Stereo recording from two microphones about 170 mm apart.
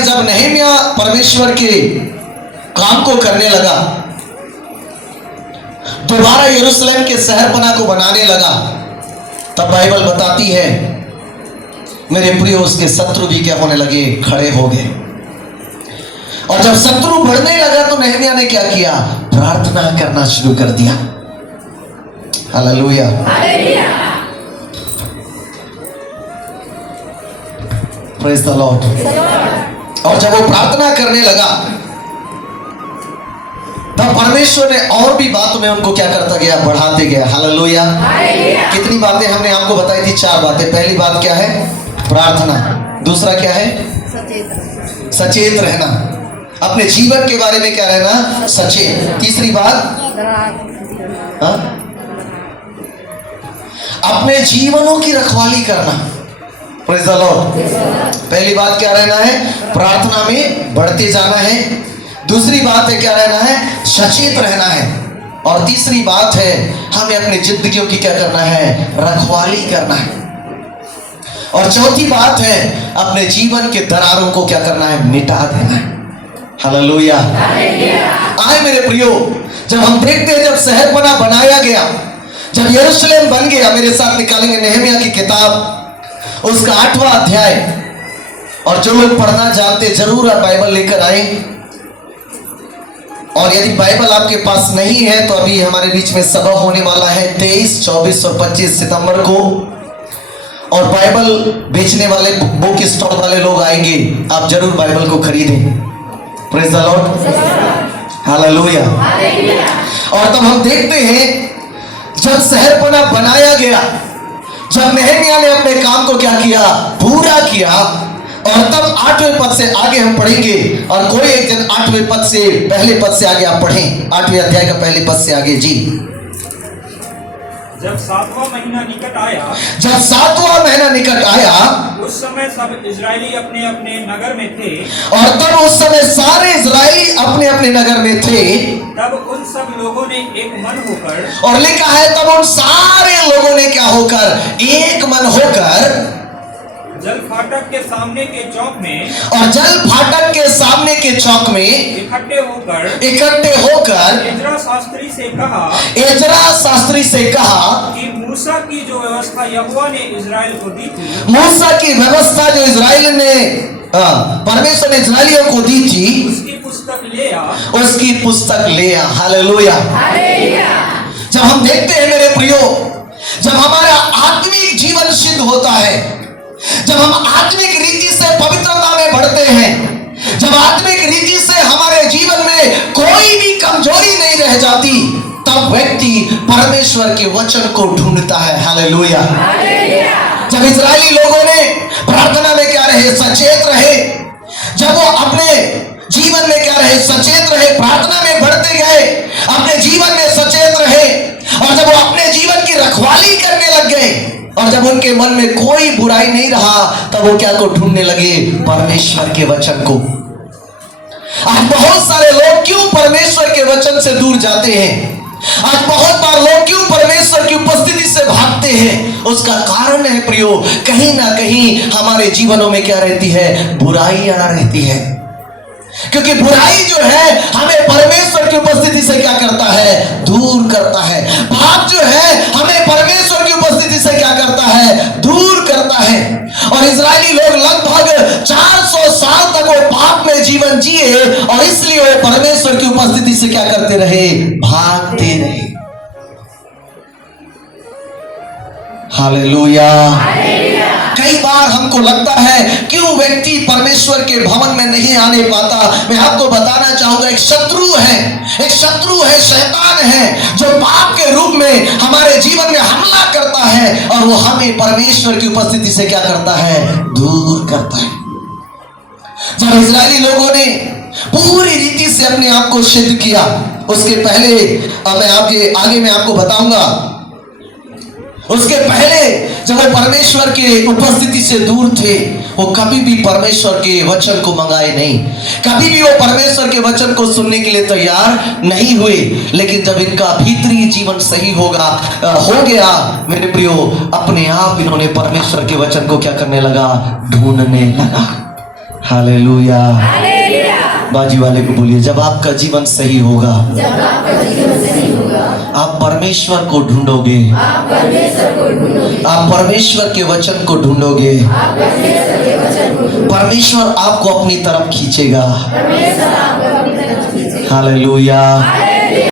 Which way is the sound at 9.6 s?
30° right (ahead or behind).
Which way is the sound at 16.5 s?
35° right (ahead or behind).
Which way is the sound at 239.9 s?
35° right (ahead or behind).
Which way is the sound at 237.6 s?
35° right (ahead or behind).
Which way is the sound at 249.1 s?
30° right (ahead or behind).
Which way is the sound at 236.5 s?
35° right (ahead or behind).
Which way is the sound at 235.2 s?
35° right (ahead or behind).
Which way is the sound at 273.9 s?
30° right (ahead or behind).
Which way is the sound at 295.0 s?
35° right (ahead or behind).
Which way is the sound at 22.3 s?
30° right (ahead or behind).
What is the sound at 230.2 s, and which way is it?
A man's voice, 35° right (ahead or behind).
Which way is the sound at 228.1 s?
30° right (ahead or behind).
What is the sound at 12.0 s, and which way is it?
A man's voice, 30° right (ahead or behind).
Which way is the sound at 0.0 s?
35° right (ahead or behind).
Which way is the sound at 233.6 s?
35° right (ahead or behind).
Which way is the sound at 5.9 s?
35° right (ahead or behind).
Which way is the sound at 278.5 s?
35° right (ahead or behind).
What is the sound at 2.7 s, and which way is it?
A man's voice, 35° right (ahead or behind).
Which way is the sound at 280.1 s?
35° right (ahead or behind).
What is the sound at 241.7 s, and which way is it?
Speech, 35° right (ahead or behind).